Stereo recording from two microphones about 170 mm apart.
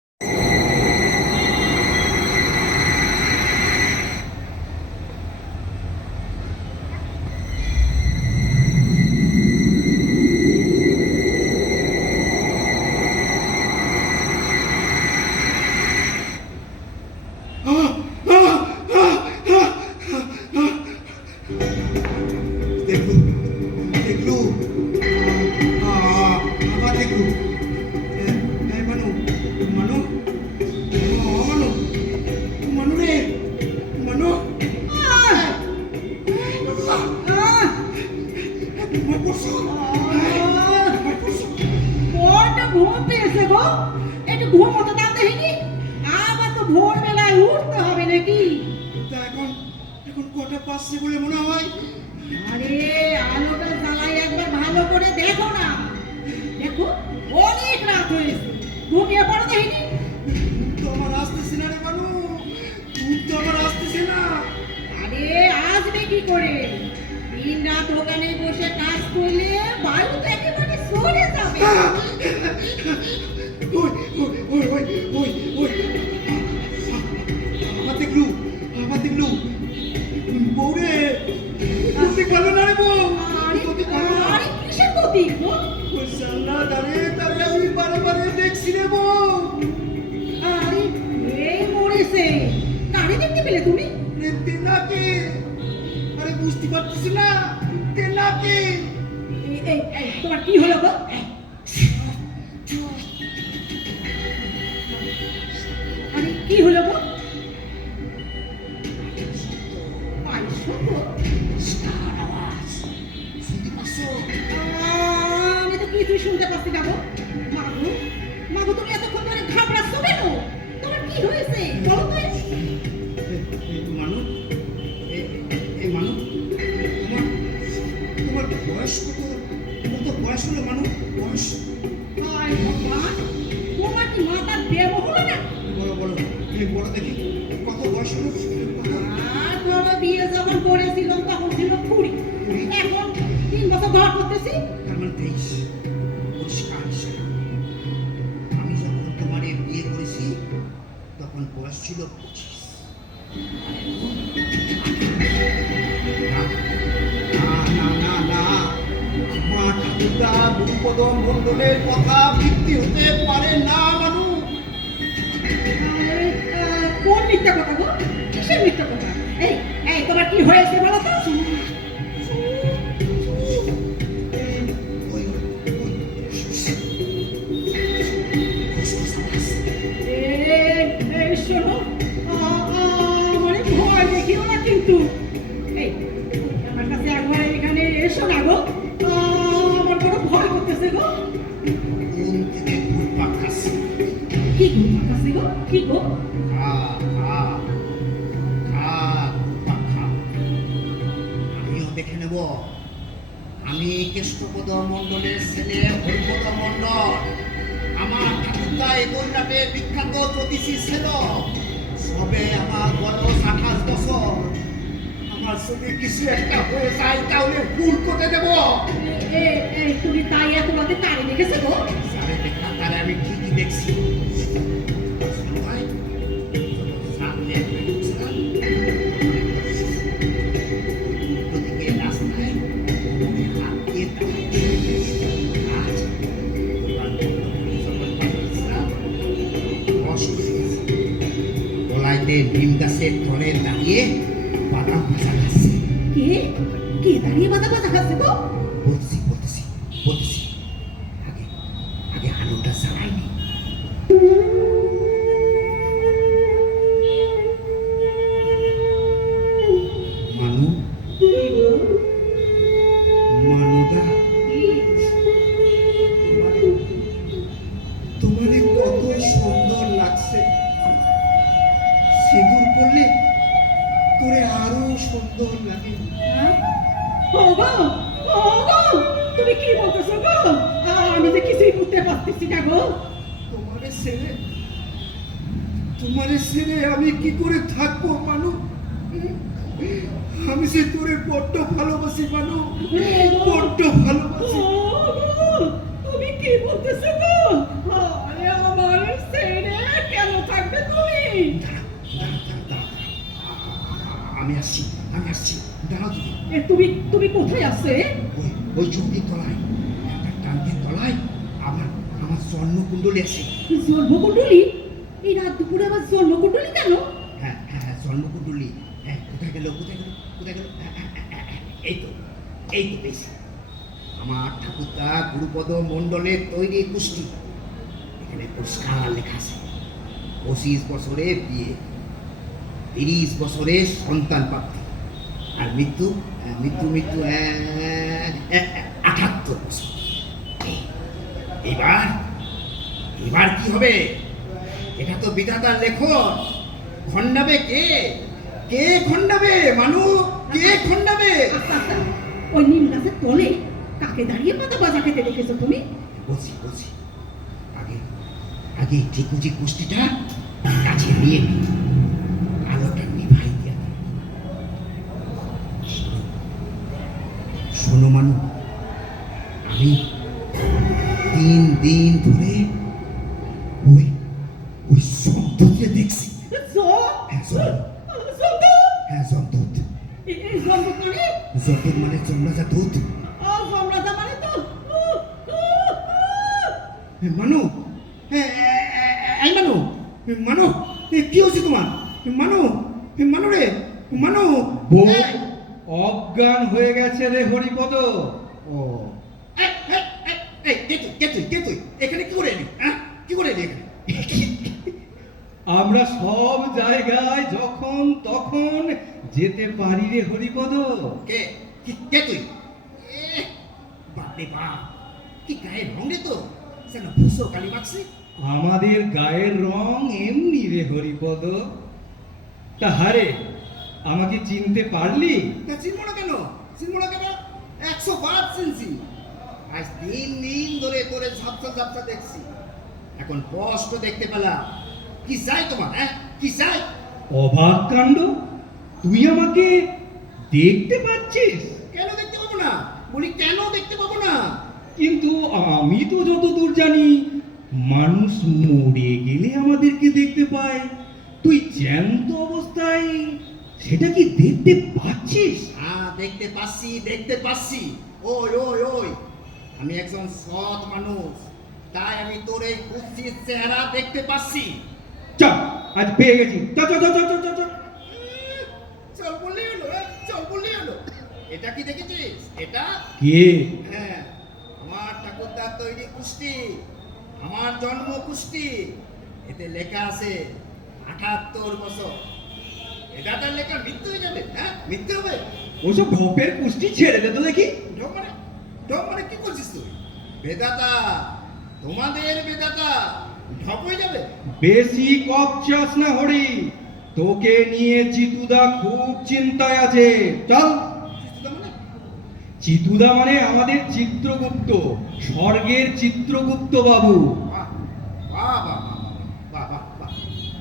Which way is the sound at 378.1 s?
55° right (ahead or behind).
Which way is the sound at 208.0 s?
55° right (ahead or behind).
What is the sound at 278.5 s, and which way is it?
Music, 55° right (ahead or behind).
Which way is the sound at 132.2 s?
55° right (ahead or behind).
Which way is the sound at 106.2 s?
55° right (ahead or behind).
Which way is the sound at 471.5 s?
55° right (ahead or behind).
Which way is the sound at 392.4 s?
55° right (ahead or behind).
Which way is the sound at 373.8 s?
55° right (ahead or behind).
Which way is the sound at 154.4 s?
55° right (ahead or behind).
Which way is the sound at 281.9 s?
55° right (ahead or behind).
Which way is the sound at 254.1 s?
55° right (ahead or behind).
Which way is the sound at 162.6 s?
55° right (ahead or behind).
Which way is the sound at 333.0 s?
55° right (ahead or behind).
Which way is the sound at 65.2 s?
55° right (ahead or behind).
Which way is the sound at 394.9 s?
55° right (ahead or behind).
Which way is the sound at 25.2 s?
55° right (ahead or behind).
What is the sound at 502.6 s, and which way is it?
A man's voice, 55° right (ahead or behind).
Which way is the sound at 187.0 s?
55° right (ahead or behind).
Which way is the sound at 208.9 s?
55° right (ahead or behind).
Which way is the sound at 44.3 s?
55° right (ahead or behind).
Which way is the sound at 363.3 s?
55° right (ahead or behind).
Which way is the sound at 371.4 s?
55° right (ahead or behind).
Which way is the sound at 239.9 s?
55° right (ahead or behind).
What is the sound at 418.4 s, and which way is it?
Speech, 55° right (ahead or behind).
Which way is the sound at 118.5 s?
55° right (ahead or behind).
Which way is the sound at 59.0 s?
55° right (ahead or behind).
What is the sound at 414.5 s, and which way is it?
A man's voice, 55° right (ahead or behind).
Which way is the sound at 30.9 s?
55° right (ahead or behind).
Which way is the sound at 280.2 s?
55° right (ahead or behind).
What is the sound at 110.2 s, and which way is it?
Music, 55° right (ahead or behind).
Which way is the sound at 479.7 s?
55° right (ahead or behind).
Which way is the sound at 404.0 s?
55° right (ahead or behind).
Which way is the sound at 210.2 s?
55° right (ahead or behind).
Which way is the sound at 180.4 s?
55° right (ahead or behind).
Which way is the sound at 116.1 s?
55° right (ahead or behind).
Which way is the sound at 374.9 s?
55° right (ahead or behind).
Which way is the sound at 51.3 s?
55° right (ahead or behind).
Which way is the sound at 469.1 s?
55° right (ahead or behind).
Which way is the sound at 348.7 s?
55° right (ahead or behind).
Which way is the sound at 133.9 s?
55° right (ahead or behind).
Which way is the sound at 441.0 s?
55° right (ahead or behind).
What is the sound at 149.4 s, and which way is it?
Music, 55° right (ahead or behind).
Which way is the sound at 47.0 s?
55° right (ahead or behind).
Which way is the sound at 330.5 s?
55° right (ahead or behind).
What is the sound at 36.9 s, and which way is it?
Music, 55° right (ahead or behind).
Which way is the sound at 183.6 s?
55° right (ahead or behind).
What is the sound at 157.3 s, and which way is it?
Music, 55° right (ahead or behind).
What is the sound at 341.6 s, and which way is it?
A man's voice, 55° right (ahead or behind).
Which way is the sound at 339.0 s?
55° right (ahead or behind).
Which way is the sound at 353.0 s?
55° right (ahead or behind).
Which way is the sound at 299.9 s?
55° right (ahead or behind).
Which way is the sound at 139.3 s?
55° right (ahead or behind).